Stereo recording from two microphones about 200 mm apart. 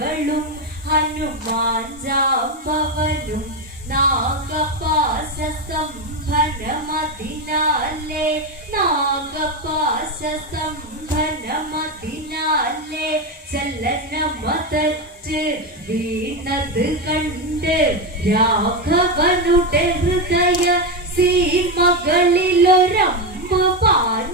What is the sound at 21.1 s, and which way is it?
Female singing, 50° right (ahead or behind).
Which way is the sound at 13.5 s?
50° right (ahead or behind).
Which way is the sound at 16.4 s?
50° right (ahead or behind).